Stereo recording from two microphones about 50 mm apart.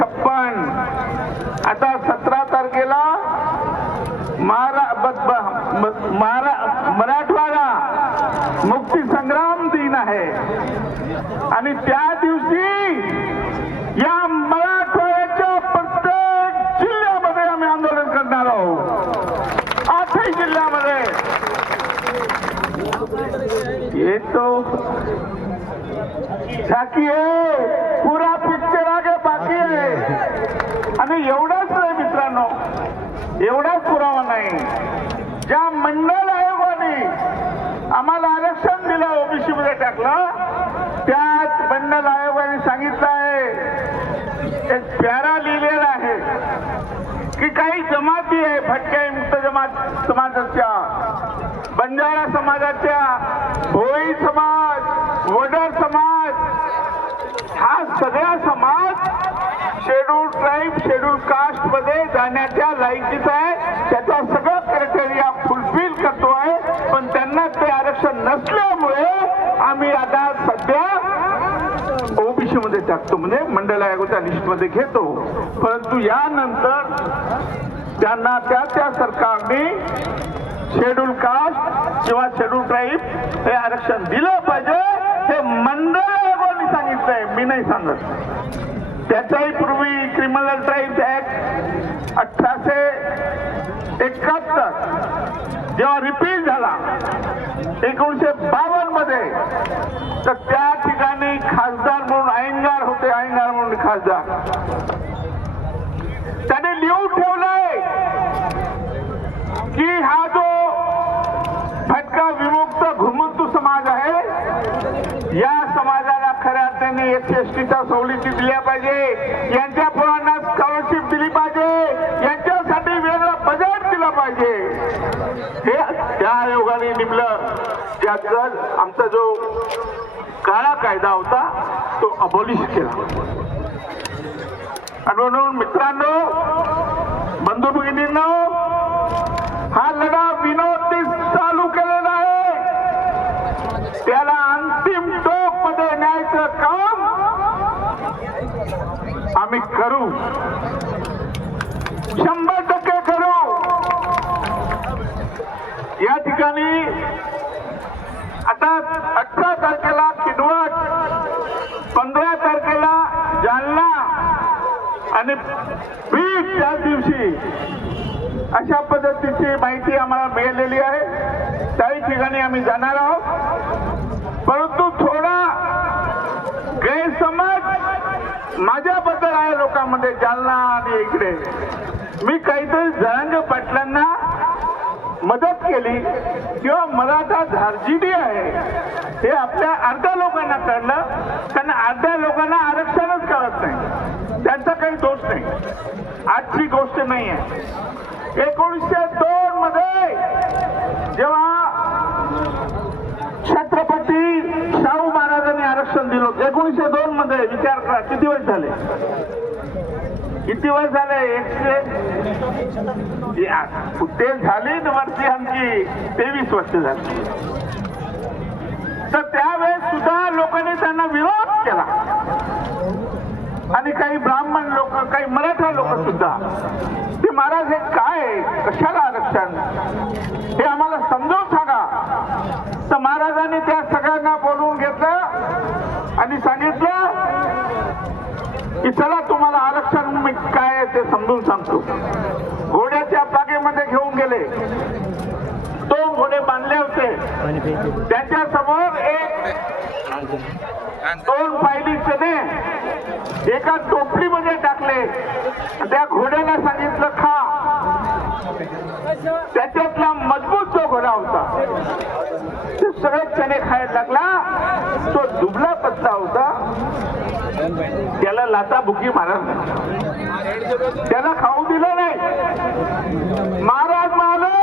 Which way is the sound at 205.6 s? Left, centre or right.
Left.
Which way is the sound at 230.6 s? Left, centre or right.
Centre.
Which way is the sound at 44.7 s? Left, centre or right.
Left.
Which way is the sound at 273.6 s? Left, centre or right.
Left.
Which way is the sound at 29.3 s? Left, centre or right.
Left.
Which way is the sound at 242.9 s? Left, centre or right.
Left.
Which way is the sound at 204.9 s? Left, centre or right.
Left.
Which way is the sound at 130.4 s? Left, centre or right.
Left.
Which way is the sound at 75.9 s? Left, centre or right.
Left.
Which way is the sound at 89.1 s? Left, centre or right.
Left.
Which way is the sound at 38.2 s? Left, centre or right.
Left.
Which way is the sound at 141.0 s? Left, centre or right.
Left.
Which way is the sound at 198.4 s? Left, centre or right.
Left.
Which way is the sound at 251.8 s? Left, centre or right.
Left.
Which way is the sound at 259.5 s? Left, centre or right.
Left.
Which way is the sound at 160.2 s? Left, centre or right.
Left.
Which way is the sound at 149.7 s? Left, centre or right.
Left.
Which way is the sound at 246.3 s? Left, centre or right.
Left.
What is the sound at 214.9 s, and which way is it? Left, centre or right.
A man's voice, centre.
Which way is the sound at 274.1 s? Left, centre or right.
Left.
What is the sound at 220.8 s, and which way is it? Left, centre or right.
Speech, left.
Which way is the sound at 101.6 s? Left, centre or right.
Left.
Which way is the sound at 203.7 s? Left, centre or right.
Left.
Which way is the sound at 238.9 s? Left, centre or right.
Left.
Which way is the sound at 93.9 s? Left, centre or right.
Left.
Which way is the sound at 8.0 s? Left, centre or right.
Left.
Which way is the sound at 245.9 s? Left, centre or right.
Left.